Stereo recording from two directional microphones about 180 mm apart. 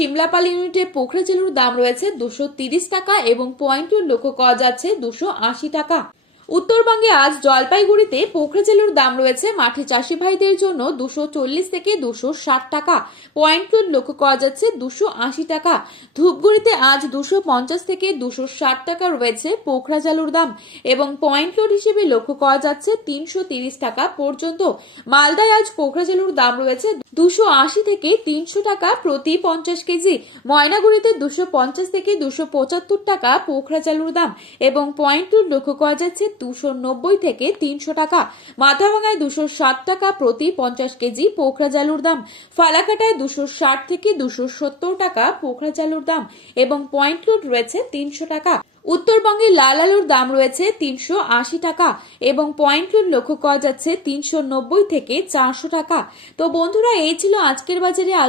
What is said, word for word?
সিমলাপাল ইউনিটে পোখরা চেলুর দাম রয়েছে দুশো তিরিশ টাকা এবং পয়েন্টুর লক্ষ্য করা যাচ্ছে দুশো আশি টাকা। উত্তরবঙ্গে আজ জলপাইগুড়িতে পোখরা চেলুর দাম রয়েছে মাঠে চাষি ভাইদের জন্য দুশো চল্লিশ থেকে দুশো ষাট টাকা, পয়েন্টুর লক্ষ্য করা যাচ্ছে দুশো আশি টাকা। ধূপগুড়িতে আজ দুশো পঞ্চাশ থেকে দুশো ষাট টাকা রয়েছে পোখরা চালুর দাম এবং পয়েন্ট লোড হিসেবে লক্ষ্য করা যাচ্ছে তিনশো তিরিশ টাকা পর্যন্ত। মালদায় আজ পোখরা চালুর দাম রয়েছে দুশো আশি থেকে তিনশো টাকা প্রতি পঞ্চাশ কেজি। ময়নাগুড়িতে দুশো পঞ্চাশ থেকে দুশো পঁচাত্তর টাকা পোখরা চালুর দাম এবং পয়েন্ট লোড লক্ষ্য করা যাচ্ছে দুশো নব্বই থেকে তিনশো টাকা। মাথাভাঙায় দুশো ষাট টাকা প্রতি পঞ্চাশ কেজি পোখরা চালুর দাম। ফালাকাটায় দুশো ষাট থেকে দুশো সত্তর টাকা পোখরা চালুর দাম এবং পয়েন্ট লোড রয়েছে তিনশো টাকা। উত্তরবঙ্গে লাল আলুর দাম রয়েছে তিনশো আশি টাকা এবং পয়েন্ট লোড লক্ষ্য করা যাচ্ছে তিনশো নব্বই থেকে চারশো টাকা। তো বন্ধুরা, এই ছিল আজকের বাজারে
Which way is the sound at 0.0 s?
30° left (ahead or behind).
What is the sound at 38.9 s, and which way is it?
A woman's voice, 30° left (ahead or behind).